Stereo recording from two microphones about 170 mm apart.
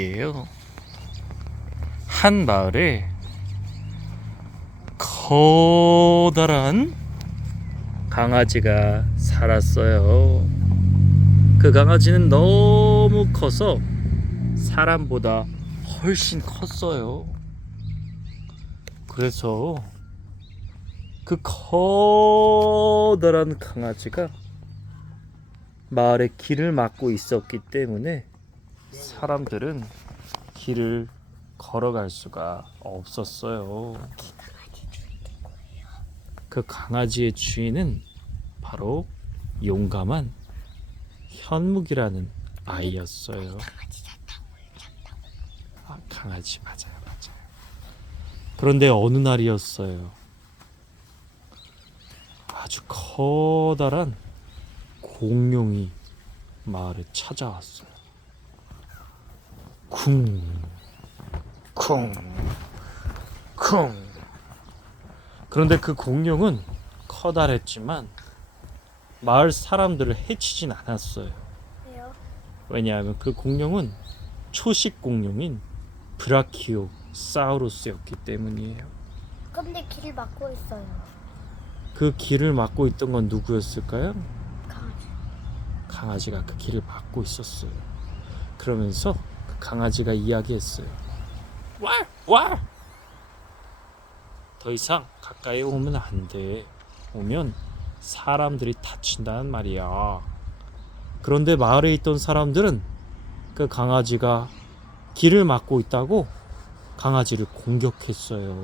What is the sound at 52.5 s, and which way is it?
Whispering, 30° right (ahead or behind).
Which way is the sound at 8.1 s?
10° right (ahead or behind).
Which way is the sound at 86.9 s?
30° right (ahead or behind).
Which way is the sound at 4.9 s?
15° left (ahead or behind).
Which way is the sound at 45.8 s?
30° right (ahead or behind).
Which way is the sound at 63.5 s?
30° right (ahead or behind).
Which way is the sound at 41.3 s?
30° right (ahead or behind).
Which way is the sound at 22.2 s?
5° left (ahead or behind).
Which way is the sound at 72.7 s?
35° right (ahead or behind).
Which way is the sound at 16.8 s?
30° right (ahead or behind).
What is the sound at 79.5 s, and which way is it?
A woman's voice, 10° left (ahead or behind).